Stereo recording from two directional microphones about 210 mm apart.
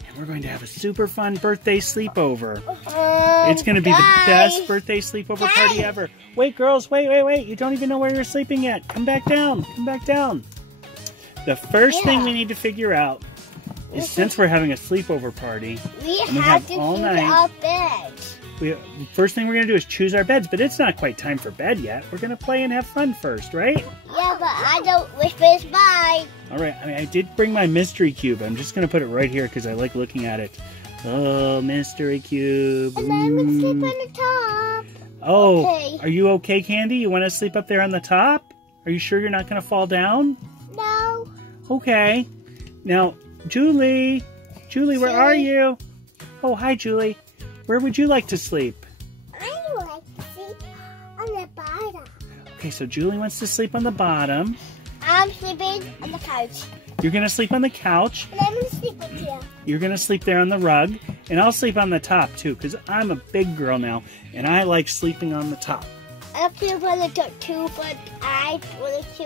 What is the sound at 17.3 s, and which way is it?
A child's voice, 35° left (ahead or behind).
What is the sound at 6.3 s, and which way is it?
Speech, 25° right (ahead or behind).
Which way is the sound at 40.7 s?
30° right (ahead or behind).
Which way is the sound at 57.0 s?
40° right (ahead or behind).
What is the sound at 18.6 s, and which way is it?
Speech, 45° right (ahead or behind).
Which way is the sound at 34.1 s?
30° right (ahead or behind).